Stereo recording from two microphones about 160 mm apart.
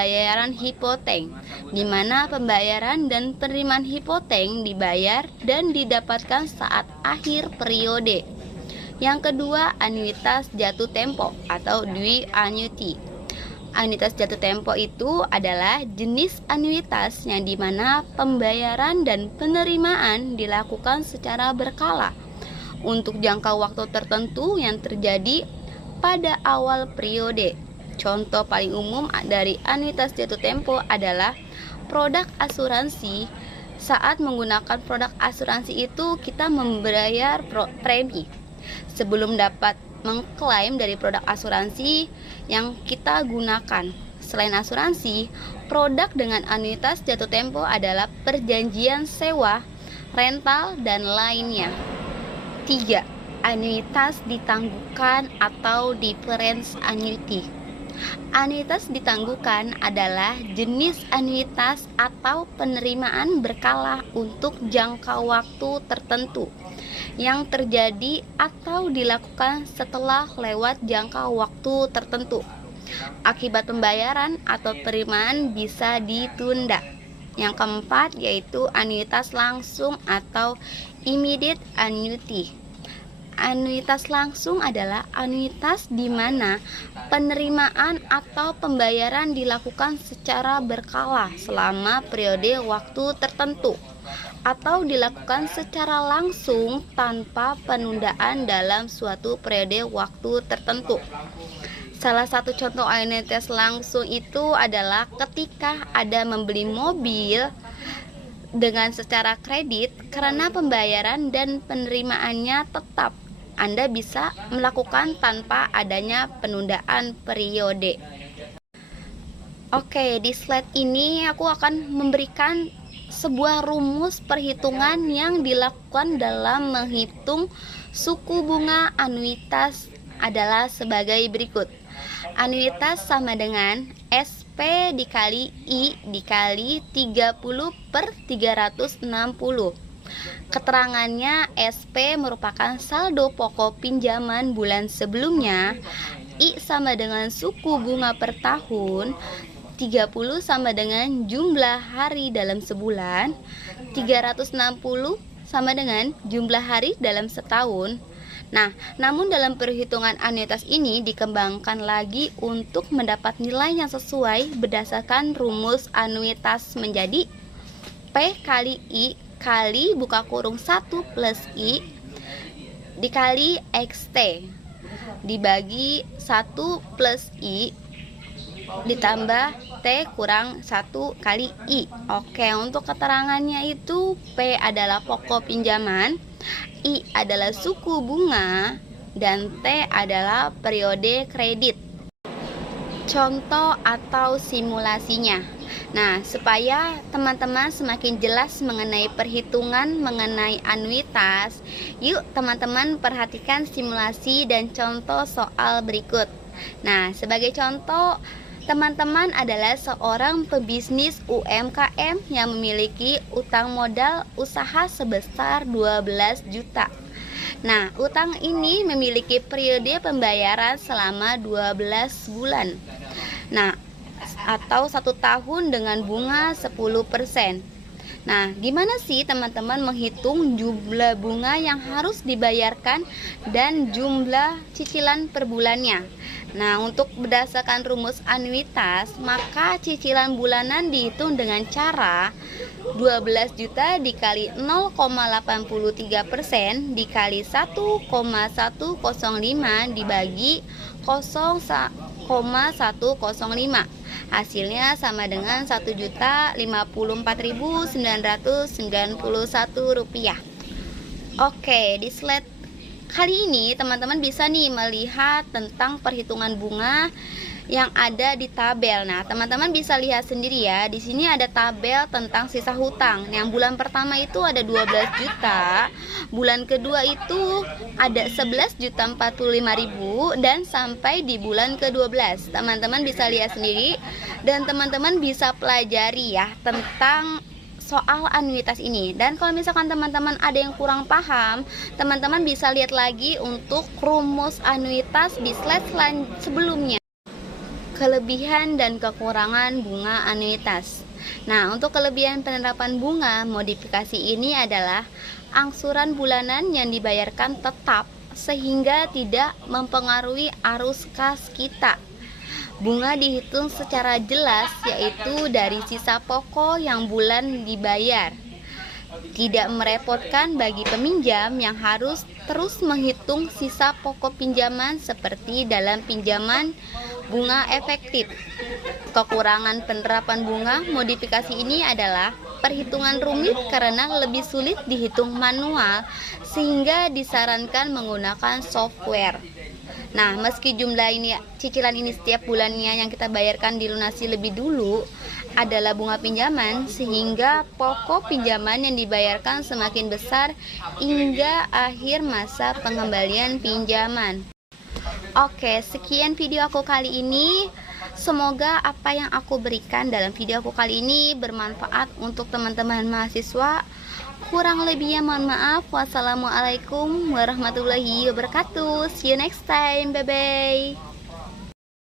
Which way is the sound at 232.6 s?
25° left (ahead or behind).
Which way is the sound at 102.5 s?
25° left (ahead or behind).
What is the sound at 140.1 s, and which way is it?
A woman's voice, 25° left (ahead or behind).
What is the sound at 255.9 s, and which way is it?
A woman's voice, 20° left (ahead or behind).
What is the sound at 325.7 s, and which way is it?
A child's voice, 20° left (ahead or behind).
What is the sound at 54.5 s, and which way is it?
A woman's voice, 25° left (ahead or behind).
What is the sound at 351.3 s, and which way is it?
A woman's voice, 25° left (ahead or behind).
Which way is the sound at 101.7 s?
25° left (ahead or behind).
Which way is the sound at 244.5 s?
25° left (ahead or behind).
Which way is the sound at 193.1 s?
20° left (ahead or behind).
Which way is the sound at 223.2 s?
20° left (ahead or behind).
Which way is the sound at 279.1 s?
20° left (ahead or behind).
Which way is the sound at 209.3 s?
25° left (ahead or behind).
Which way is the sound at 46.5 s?
25° left (ahead or behind).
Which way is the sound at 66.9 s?
25° left (ahead or behind).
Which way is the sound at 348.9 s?
25° left (ahead or behind).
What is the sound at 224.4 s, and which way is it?
A woman's voice, 20° left (ahead or behind).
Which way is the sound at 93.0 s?
25° left (ahead or behind).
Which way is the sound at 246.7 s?
25° left (ahead or behind).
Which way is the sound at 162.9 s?
25° left (ahead or behind).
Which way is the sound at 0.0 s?
25° left (ahead or behind).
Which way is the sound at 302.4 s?
20° left (ahead or behind).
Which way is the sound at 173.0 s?
25° left (ahead or behind).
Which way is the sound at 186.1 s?
20° left (ahead or behind).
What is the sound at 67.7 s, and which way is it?
A woman's voice, 25° left (ahead or behind).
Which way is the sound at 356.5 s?
25° left (ahead or behind).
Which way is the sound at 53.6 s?
60° right (ahead or behind).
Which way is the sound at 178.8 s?
25° left (ahead or behind).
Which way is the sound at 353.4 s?
20° left (ahead or behind).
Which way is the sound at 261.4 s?
20° left (ahead or behind).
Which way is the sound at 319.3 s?
25° left (ahead or behind).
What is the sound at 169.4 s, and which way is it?
A woman's voice, 25° left (ahead or behind).